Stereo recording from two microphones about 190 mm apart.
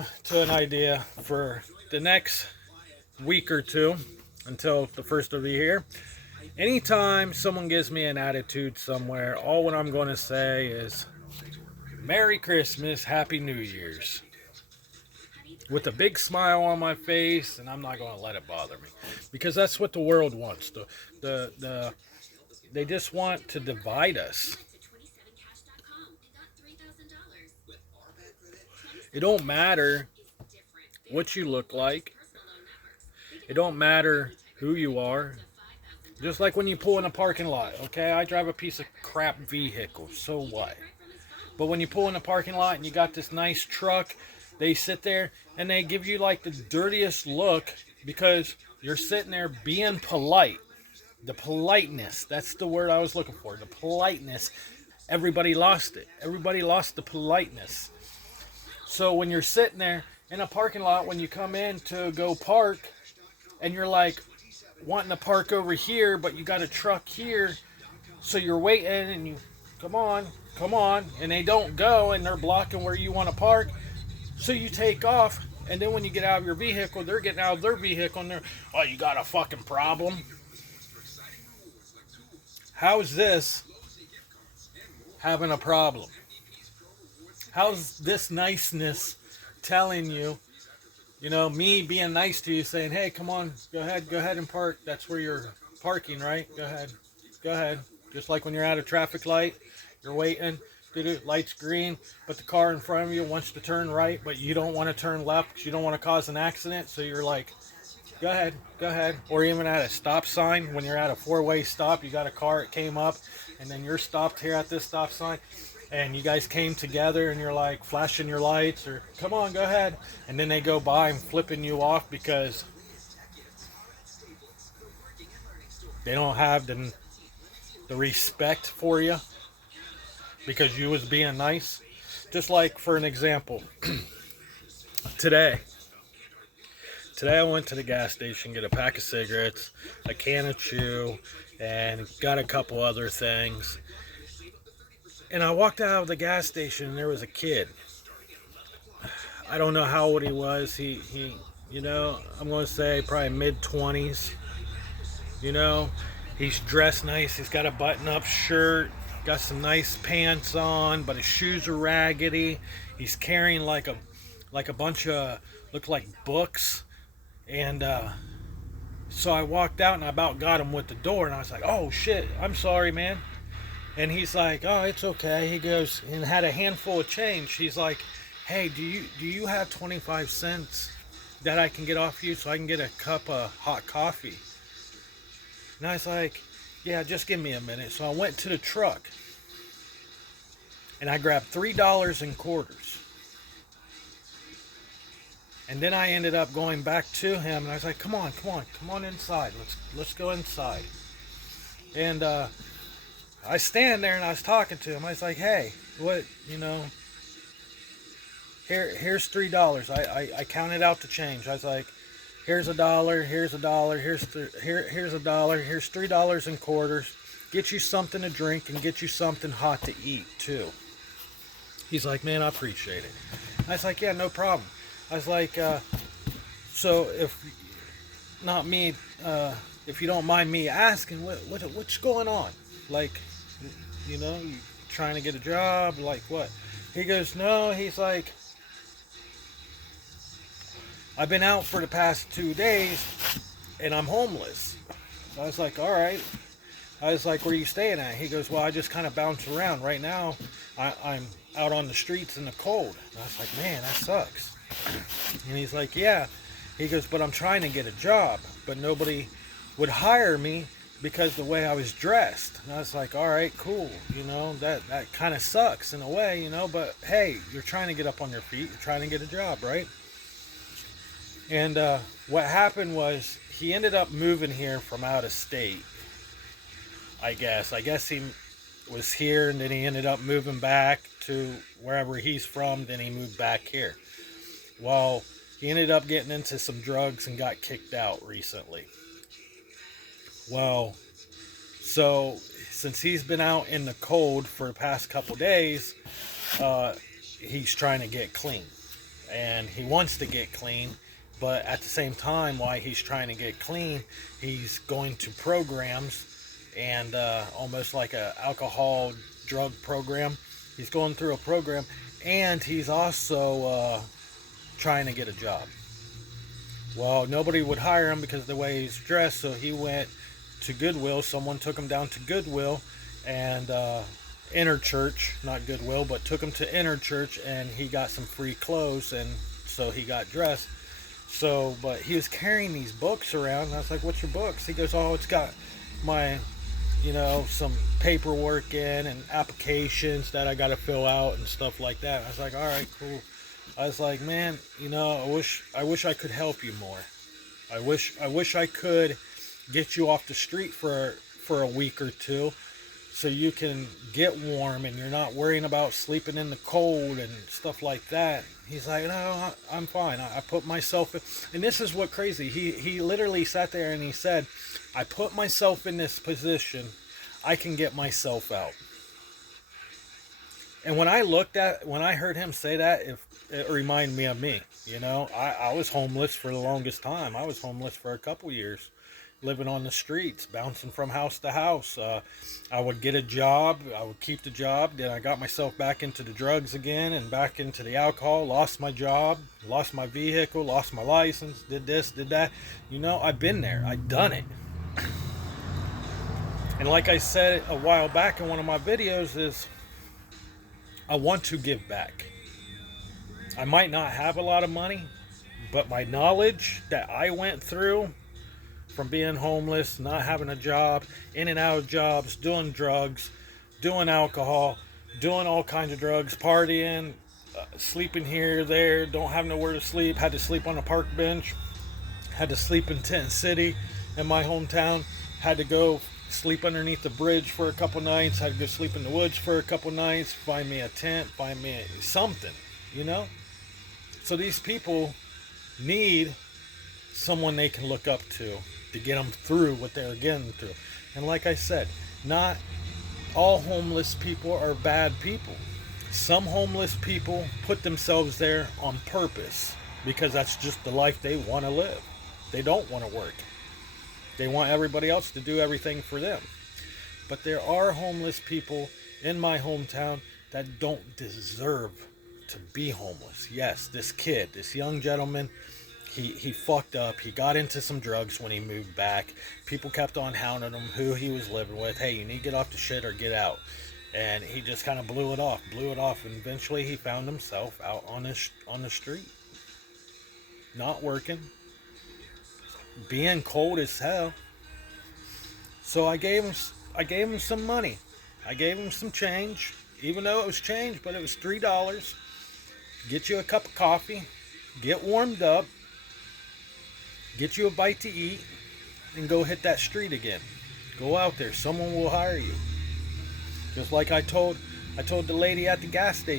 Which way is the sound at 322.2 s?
15° right (ahead or behind).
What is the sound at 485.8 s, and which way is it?
Speech, 15° right (ahead or behind).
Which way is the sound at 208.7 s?
15° right (ahead or behind).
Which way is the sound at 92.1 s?
15° right (ahead or behind).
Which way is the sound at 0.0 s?
15° right (ahead or behind).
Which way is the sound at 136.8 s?
15° right (ahead or behind).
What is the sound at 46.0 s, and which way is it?
Speech, 15° right (ahead or behind).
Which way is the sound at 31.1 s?
15° right (ahead or behind).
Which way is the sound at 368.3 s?
15° right (ahead or behind).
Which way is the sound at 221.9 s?
25° right (ahead or behind).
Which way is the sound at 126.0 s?
15° right (ahead or behind).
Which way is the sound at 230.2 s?
15° right (ahead or behind).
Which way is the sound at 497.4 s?
15° right (ahead or behind).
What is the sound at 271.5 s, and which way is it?
Speech, 15° right (ahead or behind).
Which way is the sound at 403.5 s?
15° right (ahead or behind).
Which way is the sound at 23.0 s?
15° right (ahead or behind).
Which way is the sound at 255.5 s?
15° right (ahead or behind).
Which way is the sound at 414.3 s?
15° right (ahead or behind).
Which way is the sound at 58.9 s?
15° right (ahead or behind).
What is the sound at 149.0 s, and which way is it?
Speech, 15° right (ahead or behind).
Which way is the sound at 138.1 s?
10° right (ahead or behind).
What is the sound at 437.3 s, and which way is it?
Speech, 15° right (ahead or behind).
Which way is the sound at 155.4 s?
15° right (ahead or behind).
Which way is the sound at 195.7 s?
15° right (ahead or behind).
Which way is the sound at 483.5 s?
15° right (ahead or behind).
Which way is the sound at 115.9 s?
15° right (ahead or behind).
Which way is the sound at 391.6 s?
15° right (ahead or behind).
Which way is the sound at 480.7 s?
15° right (ahead or behind).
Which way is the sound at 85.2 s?
15° right (ahead or behind).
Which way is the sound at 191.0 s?
15° right (ahead or behind).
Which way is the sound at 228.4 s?
15° right (ahead or behind).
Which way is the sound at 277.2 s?
10° right (ahead or behind).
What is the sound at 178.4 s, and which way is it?
Speech, 15° right (ahead or behind).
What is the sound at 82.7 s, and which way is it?
Speech, 15° right (ahead or behind).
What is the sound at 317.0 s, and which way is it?
Speech, 15° right (ahead or behind).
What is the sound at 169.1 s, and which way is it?
Speech, 10° right (ahead or behind).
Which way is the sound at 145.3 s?
15° right (ahead or behind).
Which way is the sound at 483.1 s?
15° right (ahead or behind).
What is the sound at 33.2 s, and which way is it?
Speech, 10° right (ahead or behind).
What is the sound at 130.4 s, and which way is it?
A man's voice, 15° right (ahead or behind).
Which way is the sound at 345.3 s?
15° right (ahead or behind).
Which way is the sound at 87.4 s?
15° right (ahead or behind).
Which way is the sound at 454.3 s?
15° right (ahead or behind).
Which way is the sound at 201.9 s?
15° right (ahead or behind).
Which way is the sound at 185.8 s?
15° right (ahead or behind).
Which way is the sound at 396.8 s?
15° right (ahead or behind).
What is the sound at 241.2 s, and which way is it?
Speech, 15° right (ahead or behind).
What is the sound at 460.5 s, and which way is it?
Speech, 15° right (ahead or behind).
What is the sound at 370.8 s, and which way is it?
Speech, 15° right (ahead or behind).